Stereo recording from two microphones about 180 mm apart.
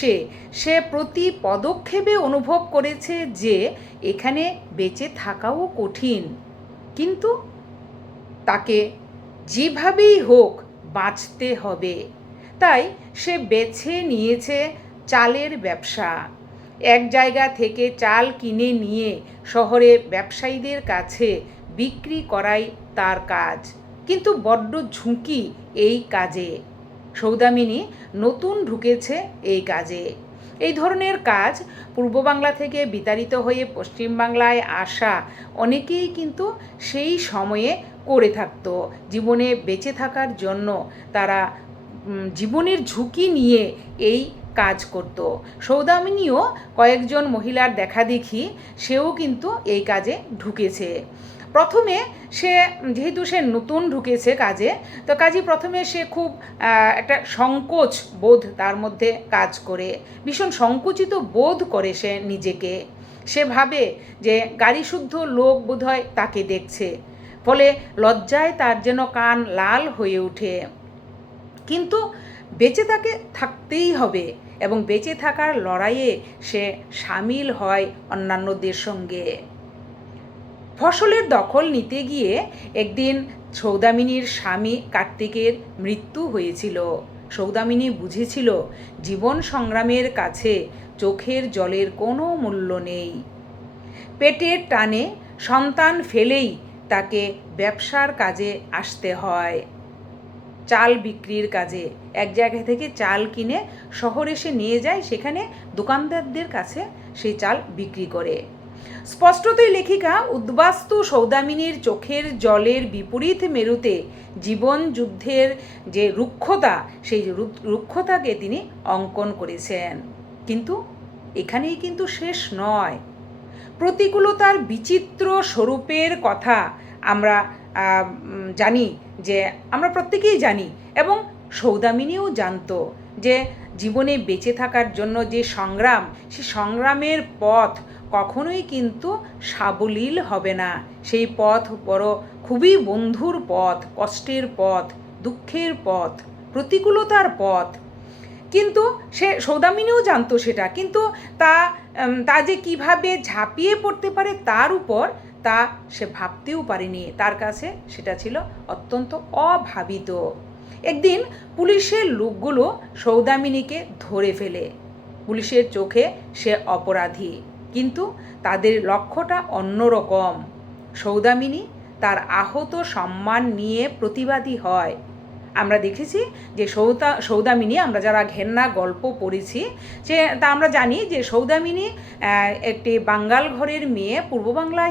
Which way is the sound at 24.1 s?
15° left (ahead or behind).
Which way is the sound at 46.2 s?
10° left (ahead or behind).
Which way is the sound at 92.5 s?
5° left (ahead or behind).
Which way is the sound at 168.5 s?
5° left (ahead or behind).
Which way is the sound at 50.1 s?
10° left (ahead or behind).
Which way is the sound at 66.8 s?
10° left (ahead or behind).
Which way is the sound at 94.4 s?
5° left (ahead or behind).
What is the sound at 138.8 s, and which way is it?
A woman's voice, 10° left (ahead or behind).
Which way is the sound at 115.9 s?
5° left (ahead or behind).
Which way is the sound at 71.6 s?
15° left (ahead or behind).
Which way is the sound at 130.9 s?
5° left (ahead or behind).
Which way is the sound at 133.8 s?
5° left (ahead or behind).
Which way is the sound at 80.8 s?
10° left (ahead or behind).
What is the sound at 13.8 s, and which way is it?
A woman's voice, 10° left (ahead or behind).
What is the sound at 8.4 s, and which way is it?
A woman's voice, 10° left (ahead or behind).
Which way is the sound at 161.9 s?
5° left (ahead or behind).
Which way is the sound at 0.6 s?
10° left (ahead or behind).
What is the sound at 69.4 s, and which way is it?
A woman's voice, 10° left (ahead or behind).